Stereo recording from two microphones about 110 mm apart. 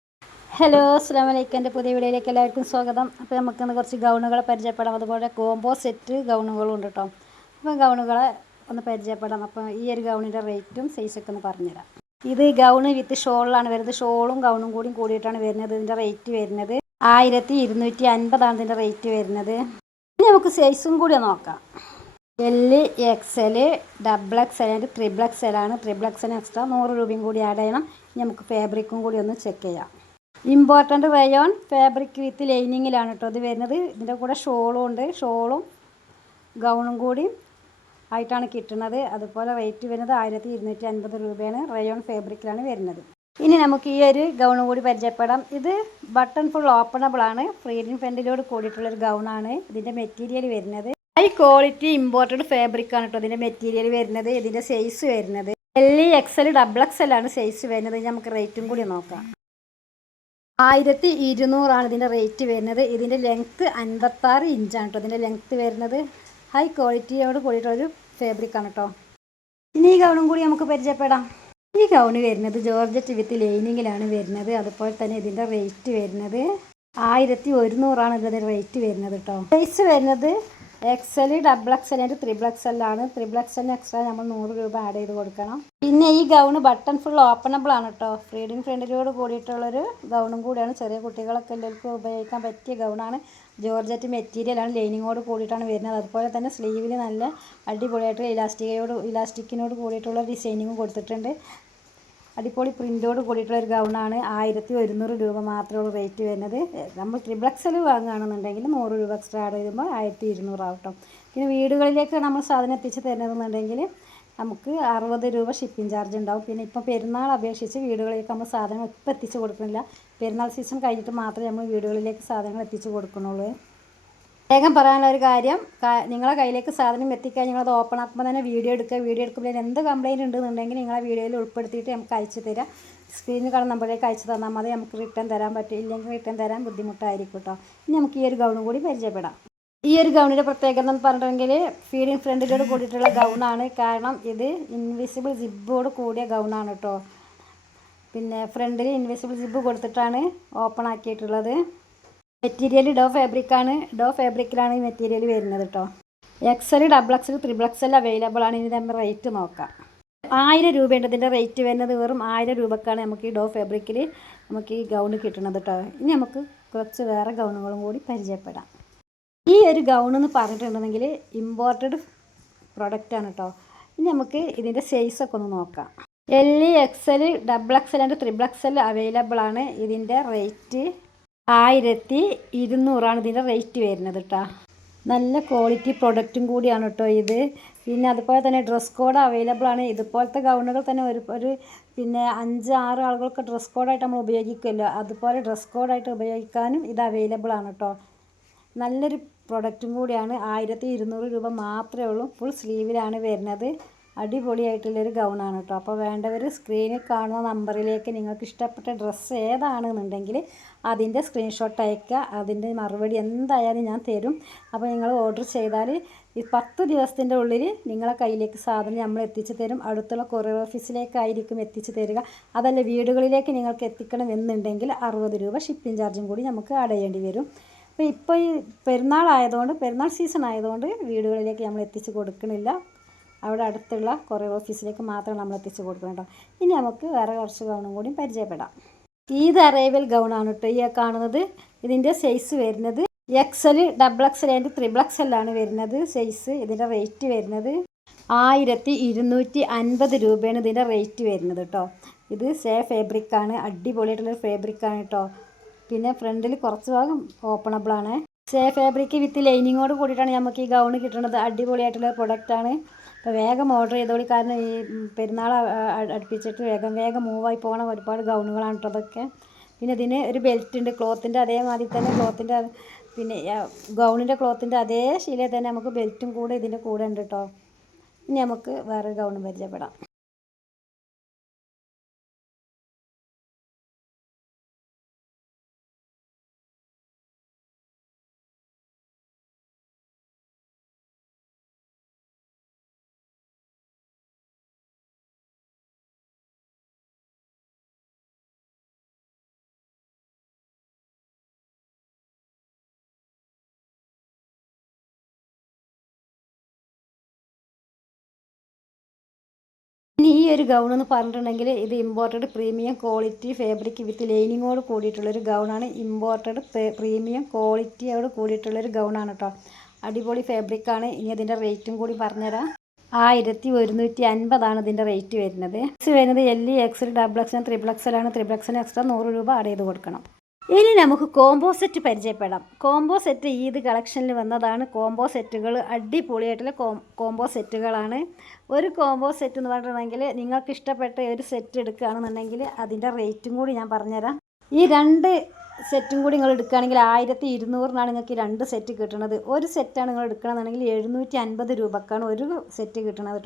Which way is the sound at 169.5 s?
10° left (ahead or behind).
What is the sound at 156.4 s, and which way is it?
A woman's voice, 10° left (ahead or behind).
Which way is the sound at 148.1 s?
20° left (ahead or behind).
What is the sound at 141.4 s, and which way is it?
A woman's voice, 5° left (ahead or behind).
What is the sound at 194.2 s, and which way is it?
A woman's voice, 60° right (ahead or behind).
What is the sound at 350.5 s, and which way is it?
A woman's voice, 5° left (ahead or behind).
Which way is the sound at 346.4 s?
Centre (ahead or behind).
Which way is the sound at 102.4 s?
15° left (ahead or behind).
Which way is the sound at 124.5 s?
20° left (ahead or behind).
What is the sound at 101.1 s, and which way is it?
A woman's voice, 15° left (ahead or behind).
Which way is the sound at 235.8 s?
10° left (ahead or behind).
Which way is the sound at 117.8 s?
20° left (ahead or behind).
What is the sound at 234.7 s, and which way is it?
A woman's voice, 50° right (ahead or behind).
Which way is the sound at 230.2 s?
10° left (ahead or behind).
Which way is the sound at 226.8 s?
10° left (ahead or behind).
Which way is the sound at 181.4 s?
15° left (ahead or behind).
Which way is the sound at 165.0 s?
20° left (ahead or behind).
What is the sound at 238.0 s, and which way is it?
A woman's voice, 20° left (ahead or behind).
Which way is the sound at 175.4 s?
30° left (ahead or behind).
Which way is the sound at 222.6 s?
65° right (ahead or behind).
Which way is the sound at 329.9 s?
20° left (ahead or behind).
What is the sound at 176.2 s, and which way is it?
Speech, 15° left (ahead or behind).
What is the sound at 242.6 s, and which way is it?
A woman's voice, 15° left (ahead or behind).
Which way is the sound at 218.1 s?
55° right (ahead or behind).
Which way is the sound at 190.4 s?
Centre (ahead or behind).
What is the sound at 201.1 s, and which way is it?
Speech, 10° left (ahead or behind).